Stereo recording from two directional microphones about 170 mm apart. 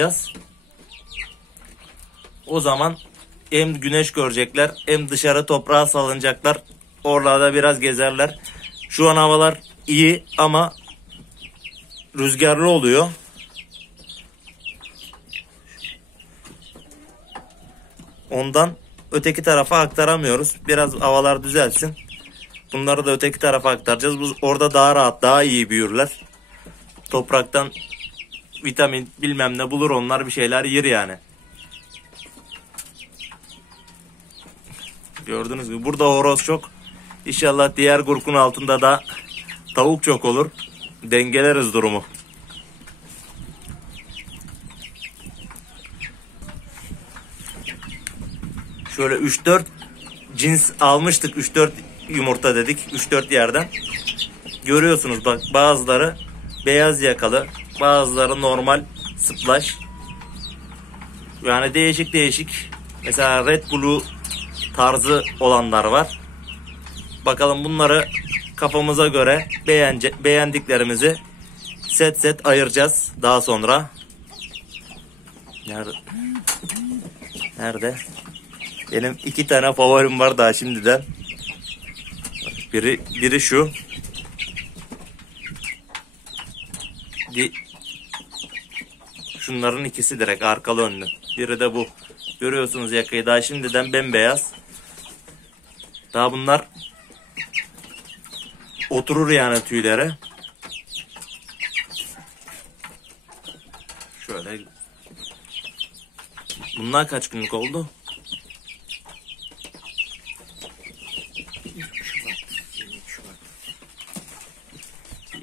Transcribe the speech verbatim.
O zaman hem güneş görecekler hem dışarı toprağa salınacaklar. Oralarda biraz gezerler. Şu an havalar iyi ama rüzgarlı oluyor. Ondan öteki tarafa aktaramıyoruz. Biraz havalar düzelsin. Bunları da öteki tarafa aktaracağız. Bu, orada daha rahat, daha iyi büyürler. Topraktan vitamin bilmem ne bulur onlar, bir şeyler yer yani. Gördüğünüz gibi burada horoz çok. İnşallah diğer gurkun altında da tavuk çok olur. Dengeleriz durumu. Şöyle üç dört cins almıştık. üç dört yumurta dedik. üç dört yerden. Görüyorsunuz bak, bazıları beyaz yakalı, bazıları normal splash. Yani değişik değişik. Mesela Red Blue tarzı olanlar var. Bakalım bunları kafamıza göre beğence, beğendiklerimizi set set ayıracağız daha sonra. Nerede? Nerede? Benim iki tane favorim var daha şimdiden. Biri, biri şu. Di, şunların ikisi direkt arkalı önlü. Biri de bu. Görüyorsunuz yakayı daha şimdiden bembeyaz. Daha bunlar oturur yani tüylere. Şöyle. Bunlar kaç günlük oldu?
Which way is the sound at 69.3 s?
5° right (ahead or behind).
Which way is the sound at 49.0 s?
5° right (ahead or behind).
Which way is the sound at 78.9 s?
20° right (ahead or behind).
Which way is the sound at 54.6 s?
5° right (ahead or behind).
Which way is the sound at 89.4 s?
5° right (ahead or behind).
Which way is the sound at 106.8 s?
Centre (ahead or behind).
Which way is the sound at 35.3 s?
5° right (ahead or behind).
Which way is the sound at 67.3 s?
10° right (ahead or behind).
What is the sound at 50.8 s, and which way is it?
Speech, 5° right (ahead or behind).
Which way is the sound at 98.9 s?
5° right (ahead or behind).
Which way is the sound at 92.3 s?
5° right (ahead or behind).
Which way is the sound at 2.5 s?
10° left (ahead or behind).